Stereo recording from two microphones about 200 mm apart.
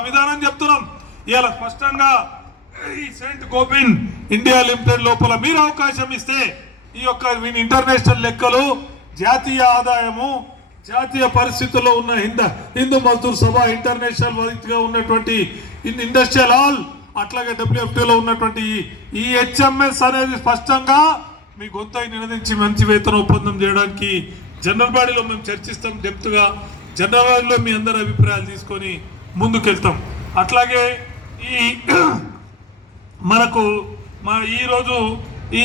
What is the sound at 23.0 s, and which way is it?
A man's voice, 40° right (ahead or behind).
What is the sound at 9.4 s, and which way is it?
A man's voice, 25° left (ahead or behind).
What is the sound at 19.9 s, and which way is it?
A man's voice, 25° left (ahead or behind).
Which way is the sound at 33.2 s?
35° right (ahead or behind).